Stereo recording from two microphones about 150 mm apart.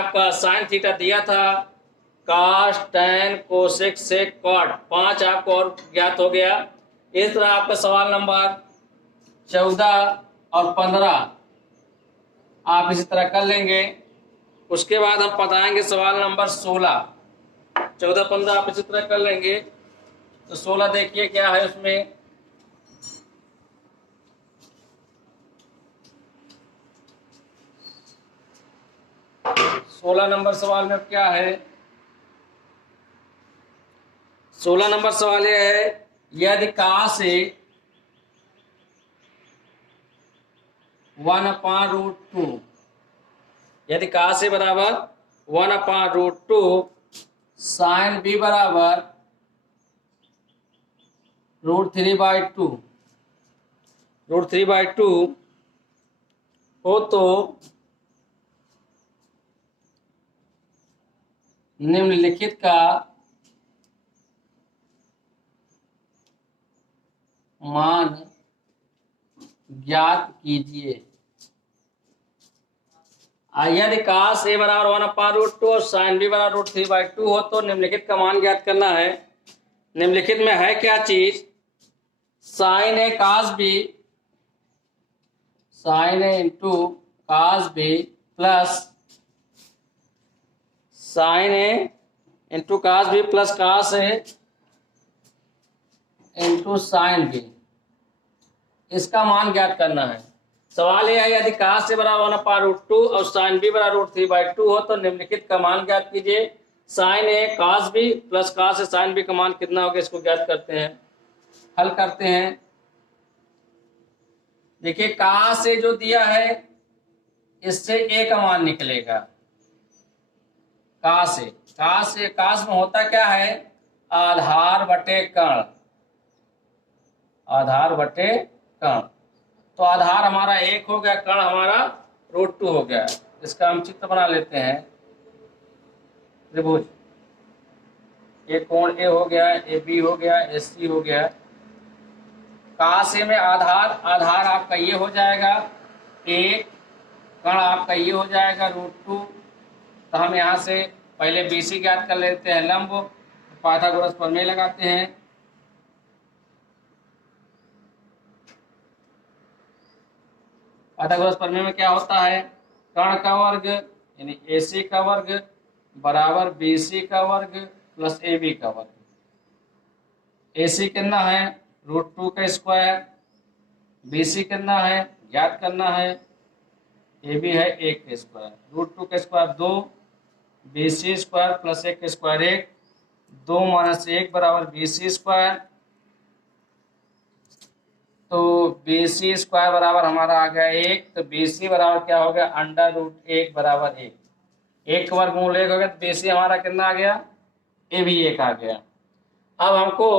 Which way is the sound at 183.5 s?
20° left (ahead or behind).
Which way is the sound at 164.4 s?
20° left (ahead or behind).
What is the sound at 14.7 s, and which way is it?
Speech, 35° left (ahead or behind).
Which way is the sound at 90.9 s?
30° left (ahead or behind).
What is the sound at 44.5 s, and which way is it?
A man's voice, 35° left (ahead or behind).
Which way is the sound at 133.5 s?
25° left (ahead or behind).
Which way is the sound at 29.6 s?
45° left (ahead or behind).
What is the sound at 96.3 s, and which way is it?
Speech, 35° left (ahead or behind).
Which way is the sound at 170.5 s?
20° left (ahead or behind).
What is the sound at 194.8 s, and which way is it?
Speech, 25° left (ahead or behind).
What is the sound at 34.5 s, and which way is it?
A man's voice, 35° left (ahead or behind).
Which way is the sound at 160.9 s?
25° left (ahead or behind).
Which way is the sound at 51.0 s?
40° left (ahead or behind).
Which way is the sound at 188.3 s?
20° left (ahead or behind).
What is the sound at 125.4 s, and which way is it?
Speech, 35° left (ahead or behind).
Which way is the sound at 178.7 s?
25° left (ahead or behind).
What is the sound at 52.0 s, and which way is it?
A man's voice, 40° left (ahead or behind).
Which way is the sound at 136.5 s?
20° left (ahead or behind).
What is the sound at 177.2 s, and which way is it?
Speech, 20° left (ahead or behind).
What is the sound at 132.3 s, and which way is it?
Speech, 30° left (ahead or behind).